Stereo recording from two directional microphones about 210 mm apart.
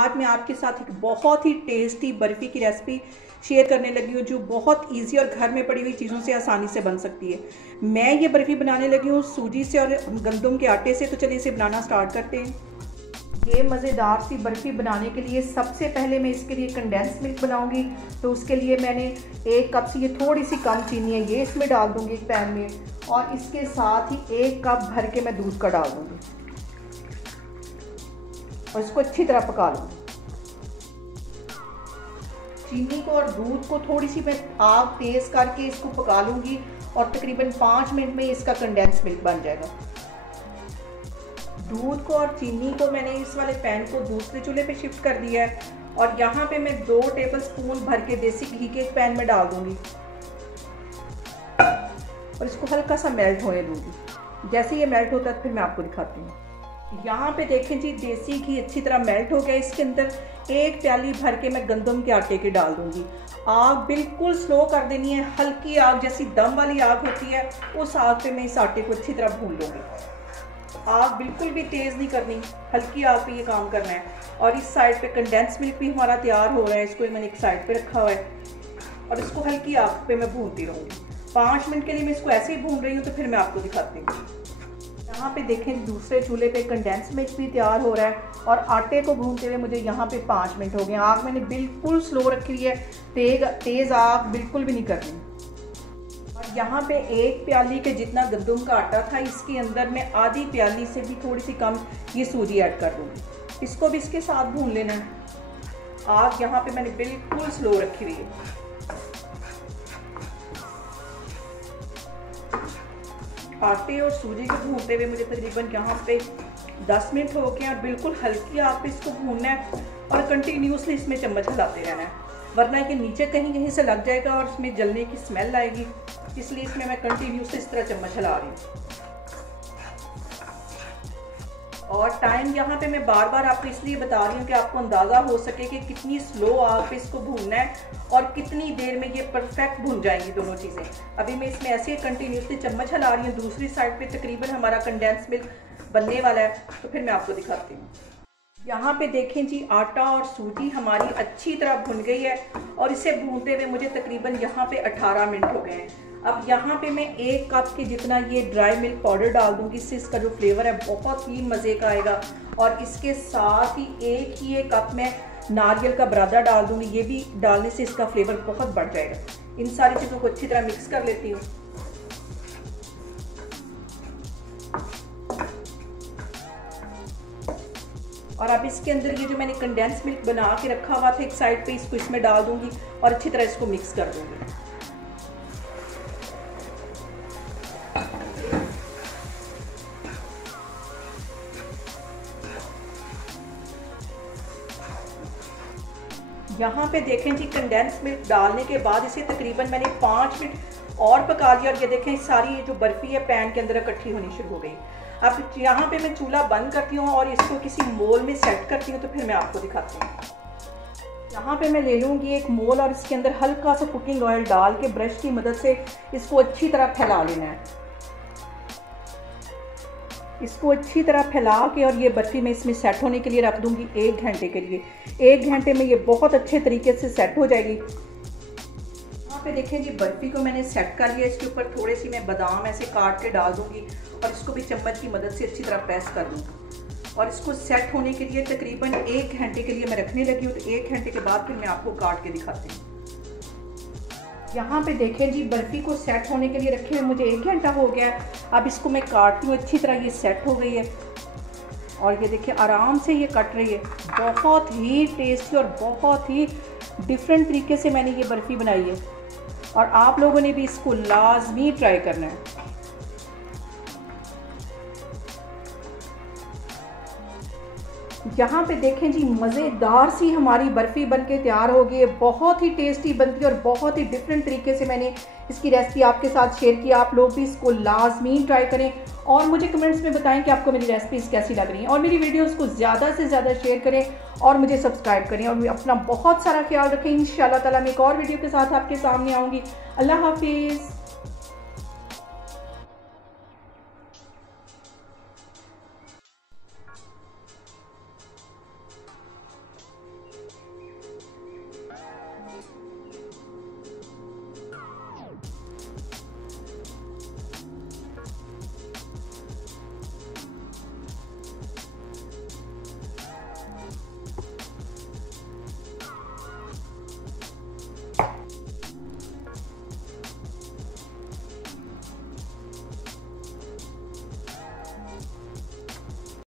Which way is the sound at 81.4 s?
35° right (ahead or behind).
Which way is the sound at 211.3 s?
Centre (ahead or behind).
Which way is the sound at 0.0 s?
40° right (ahead or behind).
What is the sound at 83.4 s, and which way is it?
Speech, centre (ahead or behind).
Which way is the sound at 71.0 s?
Centre (ahead or behind).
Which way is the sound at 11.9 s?
40° right (ahead or behind).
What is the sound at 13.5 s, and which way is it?
A woman's voice, 10° right (ahead or behind).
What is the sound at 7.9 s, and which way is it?
A woman's voice, 40° right (ahead or behind).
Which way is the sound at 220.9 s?
5° left (ahead or behind).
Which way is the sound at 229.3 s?
Centre (ahead or behind).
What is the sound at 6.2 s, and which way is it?
A woman's voice, 40° right (ahead or behind).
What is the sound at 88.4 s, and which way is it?
Speech, 10° right (ahead or behind).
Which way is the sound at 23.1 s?
25° left (ahead or behind).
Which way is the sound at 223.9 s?
10° left (ahead or behind).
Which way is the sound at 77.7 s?
Centre (ahead or behind).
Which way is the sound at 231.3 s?
Centre (ahead or behind).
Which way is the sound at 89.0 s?
Centre (ahead or behind).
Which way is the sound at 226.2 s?
15° left (ahead or behind).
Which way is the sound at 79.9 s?
Centre (ahead or behind).